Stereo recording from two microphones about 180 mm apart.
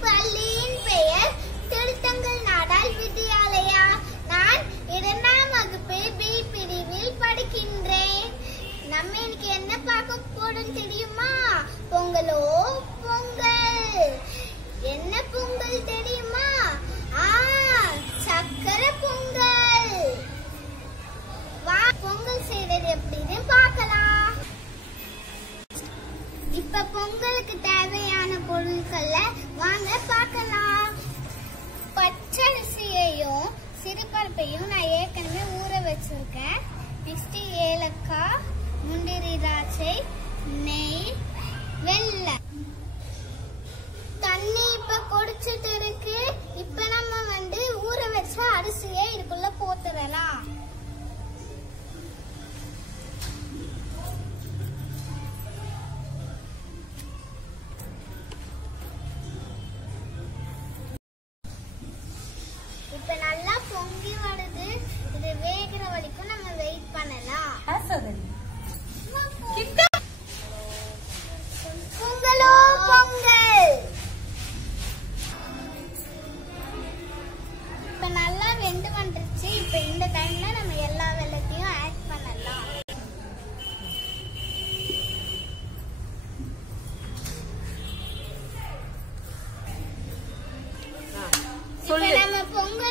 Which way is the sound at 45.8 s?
15° left (ahead or behind).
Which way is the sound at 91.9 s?
20° left (ahead or behind).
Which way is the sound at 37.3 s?
45° left (ahead or behind).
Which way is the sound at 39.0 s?
40° left (ahead or behind).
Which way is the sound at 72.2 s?
10° left (ahead or behind).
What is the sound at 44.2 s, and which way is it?
Child singing, 20° left (ahead or behind).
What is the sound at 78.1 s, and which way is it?
Children playing, 20° left (ahead or behind).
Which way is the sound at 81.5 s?
15° left (ahead or behind).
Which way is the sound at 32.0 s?
50° left (ahead or behind).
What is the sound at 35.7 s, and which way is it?
A woman's voice, 50° left (ahead or behind).